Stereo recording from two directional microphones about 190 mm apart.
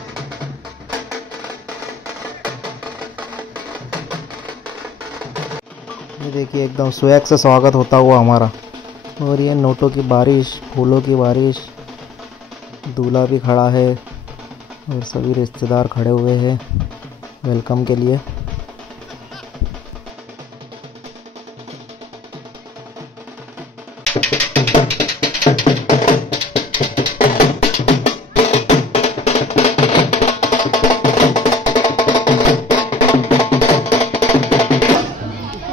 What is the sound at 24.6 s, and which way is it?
Music, 20° left (ahead or behind).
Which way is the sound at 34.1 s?
10° left (ahead or behind).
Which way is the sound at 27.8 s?
35° left (ahead or behind).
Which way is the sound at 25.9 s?
40° left (ahead or behind).